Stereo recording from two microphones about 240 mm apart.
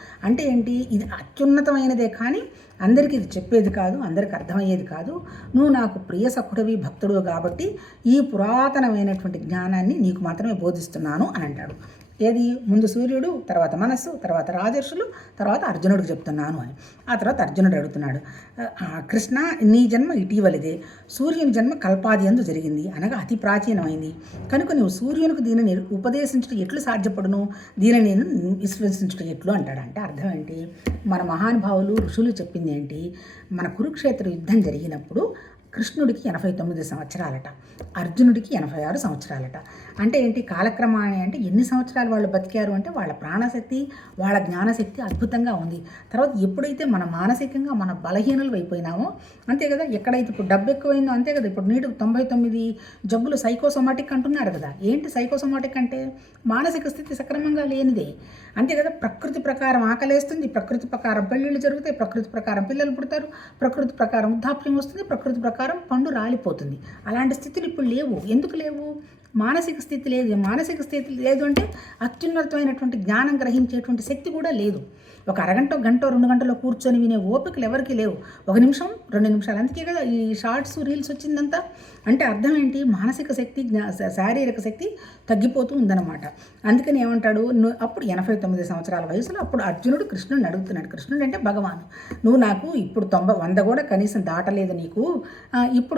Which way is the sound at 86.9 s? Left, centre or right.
Centre.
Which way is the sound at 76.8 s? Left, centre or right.
Centre.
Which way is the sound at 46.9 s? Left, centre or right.
Centre.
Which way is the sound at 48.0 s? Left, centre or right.
Centre.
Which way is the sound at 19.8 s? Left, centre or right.
Right.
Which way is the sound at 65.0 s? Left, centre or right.
Centre.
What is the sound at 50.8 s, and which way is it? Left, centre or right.
Speech, centre.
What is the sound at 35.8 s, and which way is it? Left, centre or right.
A woman's voice, centre.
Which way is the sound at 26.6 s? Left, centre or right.
Centre.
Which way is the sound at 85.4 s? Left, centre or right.
Right.